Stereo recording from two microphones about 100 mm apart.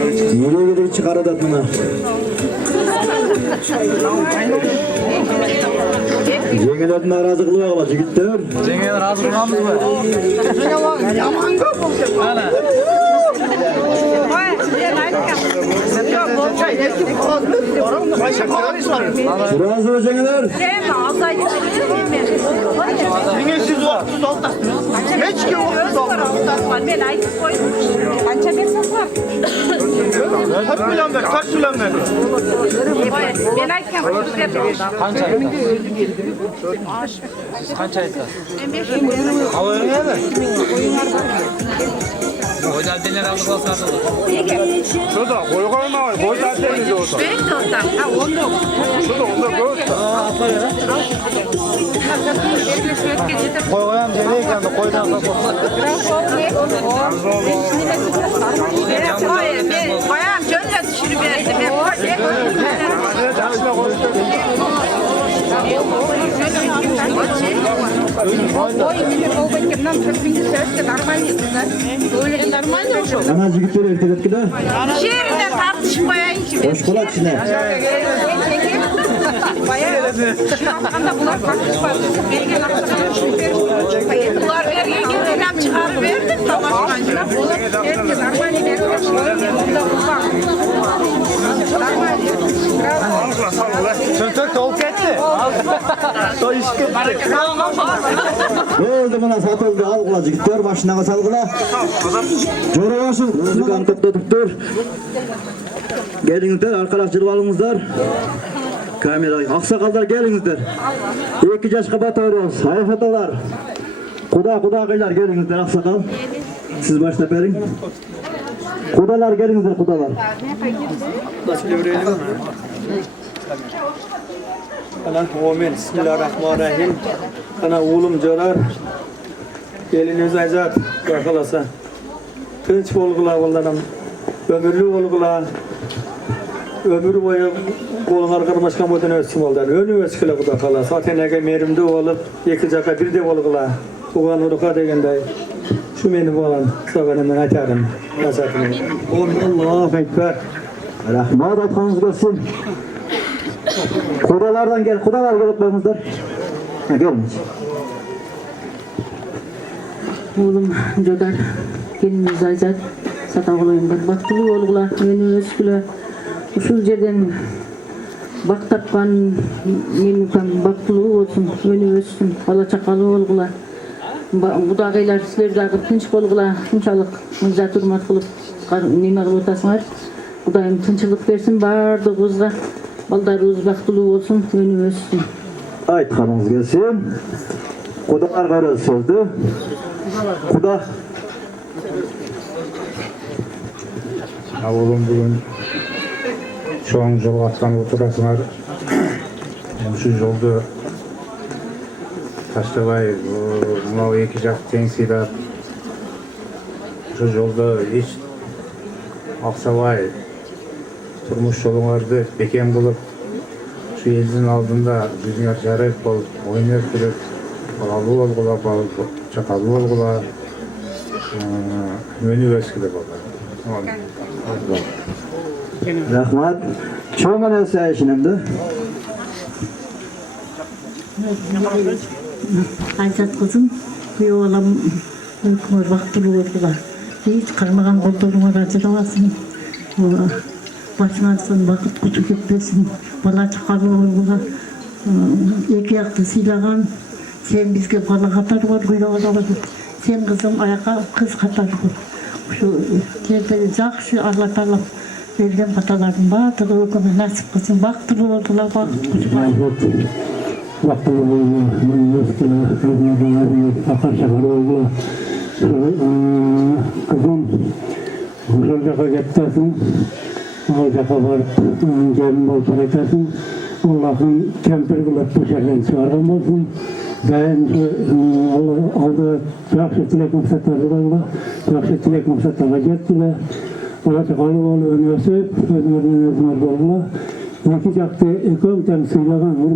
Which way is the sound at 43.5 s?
45° right (ahead or behind).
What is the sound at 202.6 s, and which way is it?
Speech, 25° left (ahead or behind).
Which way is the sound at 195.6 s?
20° right (ahead or behind).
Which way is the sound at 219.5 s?
40° left (ahead or behind).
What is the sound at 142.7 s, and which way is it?
A man's voice, 30° left (ahead or behind).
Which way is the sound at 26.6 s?
15° left (ahead or behind).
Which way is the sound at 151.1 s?
30° left (ahead or behind).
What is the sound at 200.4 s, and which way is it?
A man's voice, 20° left (ahead or behind).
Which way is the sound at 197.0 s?
25° left (ahead or behind).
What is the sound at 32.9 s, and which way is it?
Speech, 15° left (ahead or behind).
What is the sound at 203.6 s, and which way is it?
Speech, 15° left (ahead or behind).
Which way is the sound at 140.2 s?
50° left (ahead or behind).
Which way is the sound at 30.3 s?
30° right (ahead or behind).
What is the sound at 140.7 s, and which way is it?
A man's voice, 40° left (ahead or behind).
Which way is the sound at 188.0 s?
20° left (ahead or behind).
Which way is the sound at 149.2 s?
Centre (ahead or behind).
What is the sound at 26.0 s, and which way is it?
Music, 15° left (ahead or behind).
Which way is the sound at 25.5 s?
25° left (ahead or behind).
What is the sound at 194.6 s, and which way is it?
A man's voice, 15° left (ahead or behind).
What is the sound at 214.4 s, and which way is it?
Speech, 20° left (ahead or behind).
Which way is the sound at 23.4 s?
5° right (ahead or behind).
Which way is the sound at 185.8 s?
20° left (ahead or behind).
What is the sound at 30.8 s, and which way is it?
Speech, 15° right (ahead or behind).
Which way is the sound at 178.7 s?
Centre (ahead or behind).